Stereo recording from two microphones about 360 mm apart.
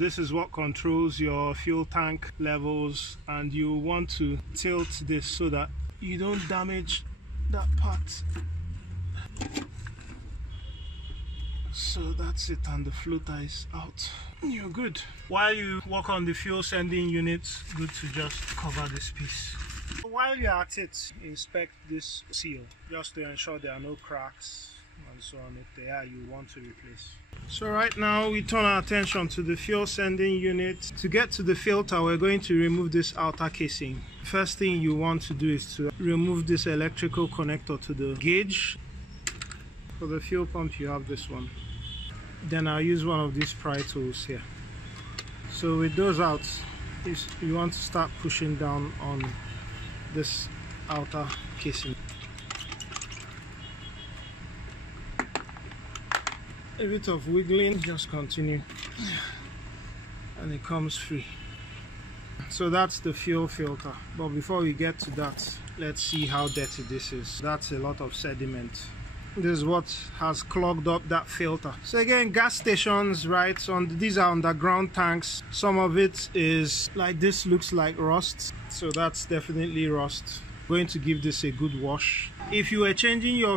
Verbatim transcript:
This is what controls your fuel tank levels, and you want to tilt this so that you don't damage that part. So that's it, and the floater is out. You're good. While you work on the fuel sending units, good to just cover this piece. While you're at it, inspect this seal just to ensure there are no cracks and so on. If they are, you want to replace. So right now we turn our attention to the fuel sending unit. To get to the filter, we're going to remove this outer casing. First thing you want to do is to remove this electrical connector to the gauge. For the fuel pump, you have this one. Then I'll use one of these pry tools here. So with those out, you want to start pushing down on this outer casing. A bit of wiggling, just continue, and it comes free. So that's the fuel filter. But before we get to that, let's see how dirty this is. That's a lot of sediment. This is what has clogged up that filter. So again, gas stations, right? So on, these are underground tanks. Some of it is like this, looks like rust. So that's definitely rust. I'm going to give this a good wash. If you were changing your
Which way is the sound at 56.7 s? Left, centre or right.
Centre.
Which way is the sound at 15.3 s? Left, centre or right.
Centre.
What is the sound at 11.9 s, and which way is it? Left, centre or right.
Speech, centre.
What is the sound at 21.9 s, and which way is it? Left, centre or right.
Speech, centre.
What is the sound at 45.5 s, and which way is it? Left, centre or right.
Speech, centre.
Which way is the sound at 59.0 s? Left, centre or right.
Centre.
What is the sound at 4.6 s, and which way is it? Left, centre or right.
Speech, centre.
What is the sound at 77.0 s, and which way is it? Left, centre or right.
Speech, centre.